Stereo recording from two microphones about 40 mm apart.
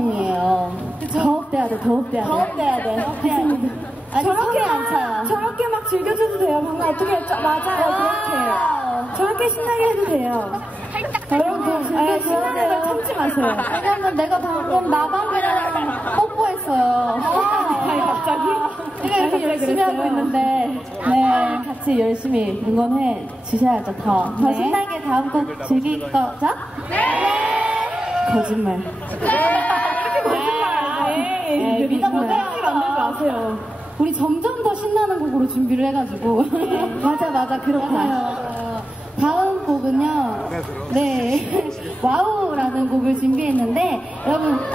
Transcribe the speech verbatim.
이에요. 더업돼야 돼, 더업돼야 돼. 더업돼야 돼. 아니, 저렇게 안 차요. 저렇게 막 즐겨줘도 돼요. 방금 어떻게 했죠? 맞아요, 그렇게. 저렇게 신나게 해도 돼요. 여러분, 신나는 걸 참지 마세요. 왜냐면 내가 방금 나방이랑 뽀뽀했어요. 아니, 갑자기? 내가 이렇게 열심히 하고 있는데, 네, 같이 열심히 응원해 주셔야죠, 더. 더 신나게 다음 곡 즐길 거죠? 네! 거짓말. 네! 이렇게 거짓말. 네, 믿어보세요. 만들지 마세요. 우리 점점 더 신나는 곡으로 준비를 해가지고. 맞아, 맞아, 그렇다. 다음 곡은요, 네, 와우라는 곡을 준비했는데, 여러분.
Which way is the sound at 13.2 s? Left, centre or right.
Left.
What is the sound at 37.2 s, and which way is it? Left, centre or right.
A man's voice, right.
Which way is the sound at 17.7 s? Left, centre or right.
Right.